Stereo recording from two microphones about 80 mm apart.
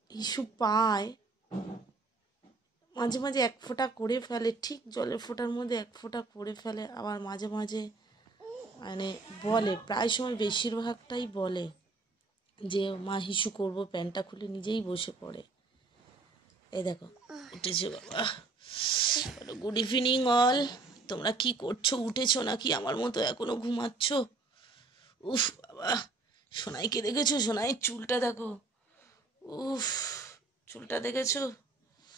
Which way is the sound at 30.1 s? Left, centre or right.
Left.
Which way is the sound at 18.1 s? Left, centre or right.
Left.